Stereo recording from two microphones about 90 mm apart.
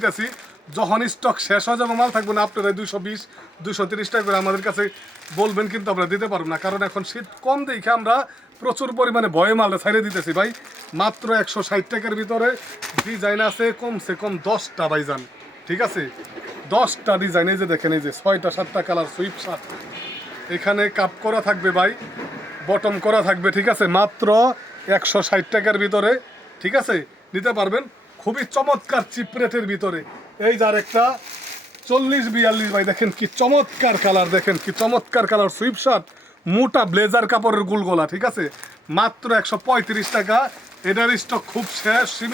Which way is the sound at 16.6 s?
15° right (ahead or behind).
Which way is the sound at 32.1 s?
30° right (ahead or behind).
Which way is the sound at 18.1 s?
30° right (ahead or behind).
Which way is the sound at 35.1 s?
25° right (ahead or behind).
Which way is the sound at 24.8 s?
25° right (ahead or behind).